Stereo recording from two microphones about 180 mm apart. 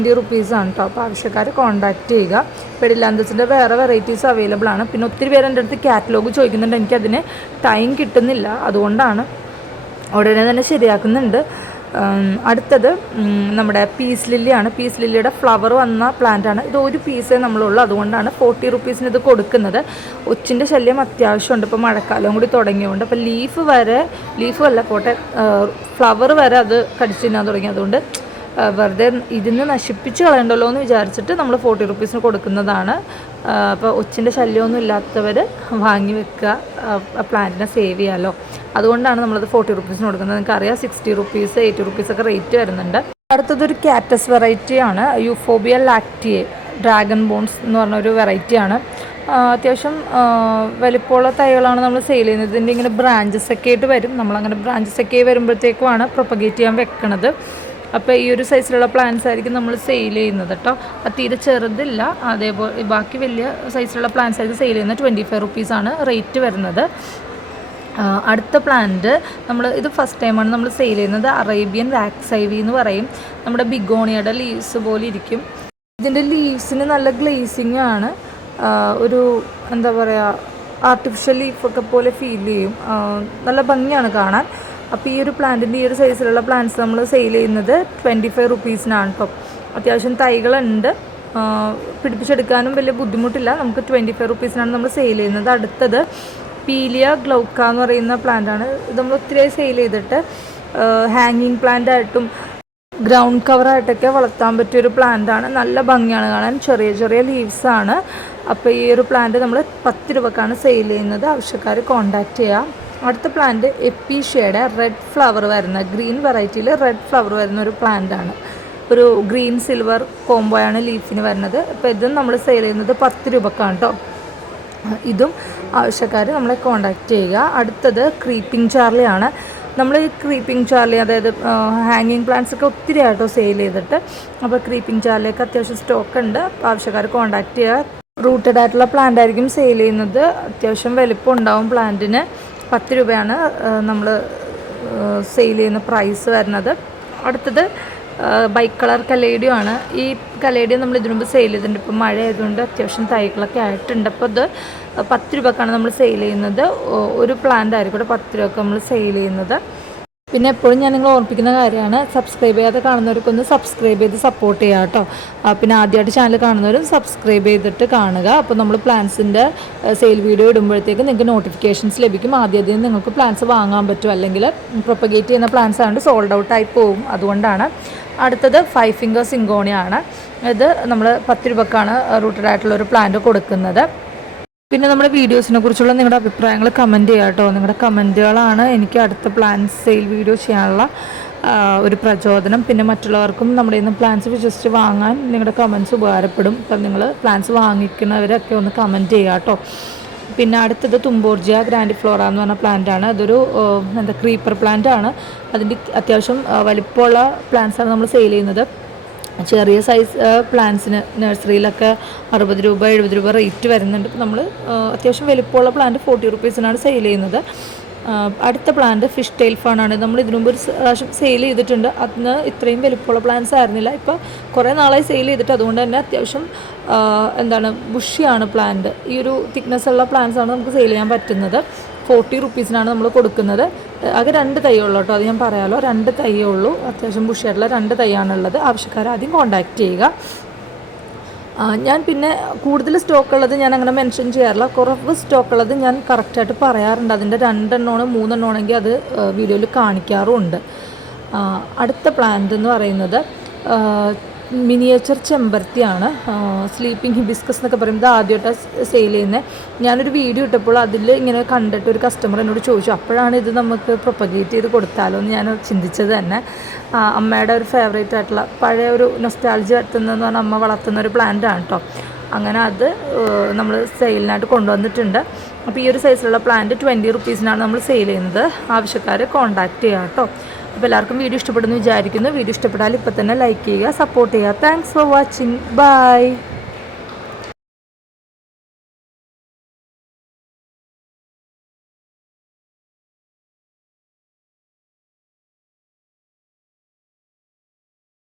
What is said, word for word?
Twenty റുപ്പീസാണ് കേട്ടോ. അപ്പോൾ ആവശ്യക്കാർ കോൺടാക്റ്റ് ചെയ്യുക. പെഡിലാന്തസിൻ്റെ വേറെ വെറൈറ്റീസ് അവൈലബിൾ ആണ്. പിന്നെ ഒത്തിരി പേര് എൻ്റെ അടുത്ത് കാറ്റലോഗ് ചോദിക്കുന്നുണ്ട്. എനിക്കതിന് ടൈം കിട്ടുന്നില്ല, അതുകൊണ്ടാണ് ഉടനെ തന്നെ ശരിയാക്കുന്നുണ്ട്. അടുത്തത് നമ്മുടെ പീസ് ലില്ലിയാണ്. പീസ് ലില്ലിയുടെ ഫ്ലവർ വന്ന പ്ലാന്റാണ്. ഇത് ഒരു പീസേ നമ്മളുള്ളൂ, അതുകൊണ്ടാണ് ഫോർട്ടി റുപ്പീസിന് ഇത് കൊടുക്കുന്നത്. ഒച്ചിൻ്റെ ശല്യം അത്യാവശ്യമുണ്ട്, ഇപ്പോൾ മഴക്കാലം കൂടി തുടങ്ങിയതുകൊണ്ട്. അപ്പോൾ ലീഫ് വരെ ലീഫും അല്ല പോട്ടെ ഫ്ലവർ വരെ അത് കടിച്ചു തിന്നാൻ തുടങ്ങി. അതുകൊണ്ട് വെറുതെ ഇതിന് നശിപ്പിച്ച് കളയണ്ടല്ലോ എന്ന് വിചാരിച്ചിട്ട് നമ്മൾ ഫോർട്ടി റുപ്പീസിന് കൊടുക്കുന്നതാണ്. അപ്പോൾ ഒച്ചിൻ്റെ ശല്യമൊന്നും ഇല്ലാത്തവർ വാങ്ങി വെക്കുക, പ്ലാന്റിനെ സേവ് ചെയ്യാമല്ലോ. അതുകൊണ്ടാണ് നമ്മളത് ഫോർട്ടി റുപ്പീസിന് കൊടുക്കുന്നത്. നിങ്ങൾക്കറിയാം സിക്സ്റ്റി റുപ്പീസ് എയ്റ്റി റുപ്പീസൊക്കെ റേറ്റ് വരുന്നുണ്ട്. അടുത്തതൊരു കാറ്റസ് വെറൈറ്റിയാണ്, യൂഫോബിയ ലാക്റ്റിയെ ഡ്രാഗൺ ബോൺസ് എന്ന് പറഞ്ഞൊരു വെറൈറ്റിയാണ്. അത്യാവശ്യം വലിപ്പമുള്ള തൈകളാണ് നമ്മൾ സെയിൽ ചെയ്യുന്നത്. ഇതിൻ്റെ ഇങ്ങനെ ബ്രാഞ്ചസ് ഒക്കെ ആയിട്ട് വരും. നമ്മളങ്ങനെ ബ്രാഞ്ചസ് ഒക്കെ വരുമ്പോഴത്തേക്കുമാണ് പ്രൊപ്പഗേറ്റ് ചെയ്യാൻ വെക്കണത്. അപ്പോൾ ഈ ഒരു സൈസിലുള്ള പ്ലാന്റ്സ് ആയിരിക്കും നമ്മൾ സെയിൽ ചെയ്യുന്നത് കേട്ടോ. അത് തീരെ ചെറുതില്ല, അതേപോലെ ബാക്കി വലിയ സൈസിലുള്ള പ്ലാന്റ്സ് ആയിരിക്കും സെയിൽ ചെയ്യുന്നത്. ട്വൻറ്റി ഫൈവ് റുപ്പീസാണ് റേറ്റ് വരുന്നത്. അടുത്ത പ്ലാന്റ് നമ്മൾ ഇത് ഫസ്റ്റ് ടൈമാണ് നമ്മൾ സെയിൽ ചെയ്യുന്നത്. അറേബ്യൻ വാക്സ് ഐവി എന്ന് പറയും. നമ്മുടെ ബിഗോണിയയുടെ ലീവ്സ് പോലെ ഇരിക്കും. ഇതിൻ്റെ ലീവ്സിന് നല്ല ഗ്ലേസിങ് ആണ്. ഒരു എന്താ പറയുക, ആർട്ടിഫിഷ്യൽ ലീഫൊക്കെ പോലെ ഫീൽ ചെയ്യും. നല്ല ഭംഗിയാണ് കാണാൻ. അപ്പോൾ ഈ ഒരു പ്ലാന്റിൻ്റെ ഈ ഒരു സൈസിലുള്ള പ്ലാന്റ്സ് നമ്മൾ സെയിൽ ചെയ്യുന്നത് ട്വൻറ്റി ഫൈവ് റുപ്പീസിനാണ് കേട്ടോ. അത്യാവശ്യം തൈകളുണ്ട്, പിടിപ്പിച്ചെടുക്കാനും വലിയ ബുദ്ധിമുട്ടില്ല. നമുക്ക് ട്വൻറ്റി ഫൈവ് റുപ്പീസിനാണ് നമ്മൾ സെയിൽ ചെയ്യുന്നത്. അടുത്തത് പീലിയ ഗ്ലൗക്ക എന്ന് പറയുന്ന പ്ലാന്റാണ്. ഇത് നമ്മൾ ഒത്തിരി സെയിൽ ചെയ്തിട്ട് ഹാങ്ങിങ് പ്ലാന്റായിട്ടും ഗ്രൗണ്ട് കവറായിട്ടൊക്കെ വളർത്താൻ പറ്റിയൊരു പ്ലാന്റാണ്. നല്ല ഭംഗിയാണ് കാണാൻ, ചെറിയ ചെറിയ ലീവ്സാണ്. അപ്പോൾ ഈ ഒരു പ്ലാന്റ് നമ്മൾ പത്ത് രൂപക്കാണ് സെയിൽ ചെയ്യുന്നത്. ആവശ്യക്കാർ കോൺടാക്റ്റ് ചെയ്യാം. അടുത്ത പ്ലാന്റ് എപ്പീഷ്യയുടെ റെഡ് ഫ്ലവർ വരുന്ന ഗ്രീൻ വെറൈറ്റിയിൽ റെഡ് ഫ്ലവർ വരുന്ന ഒരു പ്ലാന്റാണ്. ഒരു ഗ്രീൻ സിൽവർ കോംബോയാണ് ലീഫിന് വരുന്നത്. അപ്പോൾ ഇതും നമ്മൾ സെയിൽ ചെയ്യുന്നത് പത്ത് രൂപക്കാണ് കേട്ടോ. ഇതും ആവശ്യക്കാർ നമ്മളെ കോൺടാക്റ്റ് ചെയ്യുക. അടുത്തത് ക്രീപ്പിംഗ് ചാർലിയാണ്. നമ്മൾ ഈ ക്രീപ്പിംഗ് ചാർലി അതായത് ഹാങ്ങിങ് പ്ലാന്റ്സ് ഒക്കെ ഒത്തിരി ആയിട്ടോ സെയിൽ ചെയ്തിട്ട്. അപ്പോൾ ക്രീപ്പിംഗ് ചാർലിയൊക്കെ അത്യാവശ്യം സ്റ്റോക്ക് ഉണ്ട്. അപ്പോൾ ആവശ്യക്കാർ കോൺടാക്റ്റ് ചെയ്യുക. റൂട്ടഡ് ആയിട്ടുള്ള പ്ലാന്റ് ആയിരിക്കും സെയിൽ ചെയ്യുന്നത്. അത്യാവശ്യം വലിപ്പം ഉണ്ടാവും പ്ലാന്റിന്. പത്ത് രൂപയാണ് നമ്മൾ സെയിൽ ചെയ്യുന്ന പ്രൈസ് വരുന്നത്. അടുത്തത് ബൈ കളർ കലേഡിയോ ആണ്. ഈ കലേഡിയോ നമ്മൾ ഇതിനു മുമ്പ് സെയിൽ ചെയ്തിട്ടുണ്ട്. ഇപ്പോൾ മഴ ആയതുകൊണ്ട് അത്യാവശ്യം തൈകളൊക്കെ ആയിട്ടുണ്ട്. അപ്പോൾ ഇത് പത്ത് രൂപക്കാണ് നമ്മൾ സെയിൽ ചെയ്യുന്നത്. ഒരു പ്ലാന്റ് ആയിരിക്കും പത്ത് രൂപക്ക് നമ്മൾ സെയിൽ ചെയ്യുന്നത്. പിന്നെ എപ്പോഴും ഞാൻ നിങ്ങൾ ഓർമ്മിപ്പിക്കുന്ന കാര്യമാണ്, സബ്സ്ക്രൈബ് ചെയ്യാതെ കാണുന്നവർക്കൊന്ന് സബ്സ്ക്രൈബ് ചെയ്ത് സപ്പോർട്ട് ചെയ്യുക കേട്ടോ. പിന്നെ ആദ്യമായിട്ട് ചാനൽ കാണുന്നവരും സബ്സ്ക്രൈബ് ചെയ്തിട്ട് കാണുക. അപ്പോൾ നമ്മൾ പ്ലാൻസിൻ്റെ സെയിൽ വീഡിയോ ഇടുമ്പോഴത്തേക്ക് നിങ്ങൾക്ക് നോട്ടിഫിക്കേഷൻസ് ലഭിക്കും. ആദ്യം ആദ്യം നിങ്ങൾക്ക് പ്ലാൻസ് വാങ്ങാൻ പറ്റും. അല്ലെങ്കിൽ പ്രൊപ്പഗേറ്റ് ചെയ്യുന്ന പ്ലാൻസ് ആയതുകൊണ്ട് സോൾഡ് ഔട്ട് ആയി പോകും. അതുകൊണ്ടാണ്. അടുത്തത് ഫൈവ് ഫിംഗർ സിങ്കോണിയാണ്. ഇത് നമ്മൾ പത്ത് രൂപക്കാണ് റൂട്ടഡ് ആയിട്ടുള്ളൊരു പ്ലാന്റ് കൊടുക്കുന്നത്. പിന്നെ നമ്മുടെ വീഡിയോസിനെ കുറിച്ചുള്ള നിങ്ങളുടെ അഭിപ്രായങ്ങൾ കമൻറ്റ് ചെയ്യുക കേട്ടോ. നിങ്ങളുടെ കമൻറ്റുകളാണ് എനിക്ക് അടുത്ത പ്ലാൻസ് സെയിൽ വീഡിയോ ചെയ്യാനുള്ള ഒരു പ്രചോദനം. പിന്നെ മറ്റുള്ളവർക്കും നമ്മുടെ ഇന്ന് പ്ലാൻസ് വിശ്വസിച്ച് വാങ്ങാൻ നിങ്ങളുടെ കമൻറ്റ്സ് ഉപകാരപ്പെടും. അപ്പം നിങ്ങൾ പ്ലാൻസ് വാങ്ങിക്കുന്നവരൊക്കെ ഒന്ന് കമൻറ്റ് ചെയ്യുക കേട്ടോ. പിന്നെ അടുത്തത് തുമ്പോർജിയ ഗ്രാൻഡിഫ്ലോറ എന്ന് പറഞ്ഞ പ്ലാന്റാണ്. അതൊരു എന്താ ക്രീപ്പർ പ്ലാന്റാണ്. അതിൻ്റെ അത്യാവശ്യം വലിപ്പമുള്ള പ്ലാന്റ്സാണ് നമ്മൾ സെയിൽ ചെയ്യുന്നത്. ചെറിയ സൈസ് പ്ലാന്റ്സിന് നഴ്സറിയിലൊക്കെ അറുപത് രൂപ എഴുപത് രൂപ റേറ്റ് വരുന്നുണ്ട്. നമ്മൾ അത്യാവശ്യം വലിപ്പമുള്ള പ്ലാന്റ് ഫോർട്ടി റുപ്പീസിനാണ് സെയിൽ ചെയ്യുന്നത്. അടുത്ത പ്ലാന്റ് ഫിഷ് ടെയിൽ ഫാണാണ്. നമ്മൾ ഇതിനു മുമ്പ് ഒരു പ്രാവശ്യം സെയിൽ ചെയ്തിട്ടുണ്ട്. അതിന് ഇത്രയും വലിപ്പമുള്ള പ്ലാന്റ്സ് ആയിരുന്നില്ല. ഇപ്പോൾ കുറേ നാളായി സെയിൽ ചെയ്തിട്ട് അതുകൊണ്ട് തന്നെ അത്യാവശ്യം എന്താണ് ബുഷിയാണ് പ്ലാന്റ്. ഈ ഒരു തിക്നെസ് ഉള്ള പ്ലാന്റ്സാണ് നമുക്ക് സെയിൽ ചെയ്യാൻ പറ്റുന്നത്. ഫോർട്ടി റുപ്പീസിനാണ് നമ്മൾ കൊടുക്കുന്നത്. ആകെ രണ്ട് തൈയുള്ളൂ കേട്ടോ, അത് ഞാൻ പറയാമല്ലോ. രണ്ട് തൈയേ ഉള്ളൂ. അത്യാവശ്യം ബുഷിയായിട്ടുള്ള രണ്ട് തൈയാണുള്ളത്. ആവശ്യക്കാർ ആദ്യം കോൺടാക്റ്റ് ചെയ്യുക. ഞാൻ പിന്നെ കൂടുതൽ സ്റ്റോക്കുള്ളത് ഞാൻ അങ്ങനെ മെൻഷൻ ചെയ്യാറില്ല. കുറവ് സ്റ്റോക്കുള്ളത് ഞാൻ കറക്റ്റായിട്ട് പറയാറുണ്ട്. അതിൻ്റെ രണ്ടെണ്ണമാണ് മൂന്നെണ്ണമാണെങ്കിൽ അത് വീഡിയോയിൽ കാണിക്കാറുമുണ്ട്. അടുത്ത പ്ലാന്റ് എന്ന് പറയുന്നത് മിനിയേച്ചർ ചെമ്പരത്തിയാണ്. സ്ലീപ്പിംഗ് ഹിബിസ്കസ് എന്നൊക്കെ പറയുന്നത് ആദ്യമായിട്ടാണ് സെയിൽ ചെയ്യുന്നത്. ഞാനൊരു വീഡിയോ ഇട്ടപ്പോൾ അതിൽ ഇങ്ങനെ കണ്ടിട്ട് ഒരു കസ്റ്റമർ എന്നോട് ചോദിച്ചു. അപ്പോഴാണ് ഇത് നമുക്ക് പ്രൊപ്പഗേറ്റ് ചെയ്ത് കൊടുത്താലോ എന്ന് ഞാൻ ചിന്തിച്ചത് തന്നെ. അമ്മയുടെ ഒരു ഫേവറേറ്റ് ആയിട്ടുള്ള പഴയ ഒരു നൊസ്റ്റാൾജി വരുത്തുന്നതെന്ന് പറഞ്ഞാൽ അമ്മ വളർത്തുന്ന ഒരു പ്ലാന്റാണ് കേട്ടോ. അങ്ങനെ അത് നമ്മൾ സെയിലിനായിട്ട് കൊണ്ടുവന്നിട്ടുണ്ട്. അപ്പോൾ ഈ ഒരു സൈസിലുള്ള പ്ലാന്റ് ട്വൻറ്റി റുപ്പീസിനാണ് നമ്മൾ സെയിൽ ചെയ്യുന്നത്. ആവശ്യക്കാരെ കോൺടാക്റ്റ് ചെയ്യാം കേട്ടോ. അപ്പോൾ എല്ലാവർക്കും വീഡിയോ ഇഷ്ടപ്പെടുന്നു വിചാരിക്കുന്നു. വീഡിയോ ഇഷ്ടപ്പെട്ടാൽ ഇപ്പോൾ തന്നെ ലൈക്ക് ചെയ്യുക, സപ്പോർട്ട് ചെയ്യുക. Thanks for watching. ബൈ.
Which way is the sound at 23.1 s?
10° right (ahead or behind).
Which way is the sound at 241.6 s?
25° right (ahead or behind).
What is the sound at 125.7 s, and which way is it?
A woman's voice, 15° right (ahead or behind).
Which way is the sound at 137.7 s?
15° right (ahead or behind).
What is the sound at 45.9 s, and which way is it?
Speech, 10° right (ahead or behind).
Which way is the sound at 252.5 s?
25° right (ahead or behind).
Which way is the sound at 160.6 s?
25° right (ahead or behind).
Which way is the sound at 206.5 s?
40° right (ahead or behind).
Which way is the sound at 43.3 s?
20° right (ahead or behind).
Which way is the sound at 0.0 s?
20° right (ahead or behind).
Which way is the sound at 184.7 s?
40° right (ahead or behind).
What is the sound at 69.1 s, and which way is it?
Speech, 5° right (ahead or behind).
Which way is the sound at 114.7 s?
20° right (ahead or behind).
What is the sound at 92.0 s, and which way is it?
A woman's voice, 10° right (ahead or behind).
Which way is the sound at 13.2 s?
Centre (ahead or behind).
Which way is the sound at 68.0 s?
10° right (ahead or behind).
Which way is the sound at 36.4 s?
5° right (ahead or behind).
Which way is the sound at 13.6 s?
10° right (ahead or behind).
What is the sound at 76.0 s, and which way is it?
Speech, 20° right (ahead or behind).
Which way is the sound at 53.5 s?
5° left (ahead or behind).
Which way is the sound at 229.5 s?
30° right (ahead or behind).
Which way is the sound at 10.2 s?
10° right (ahead or behind).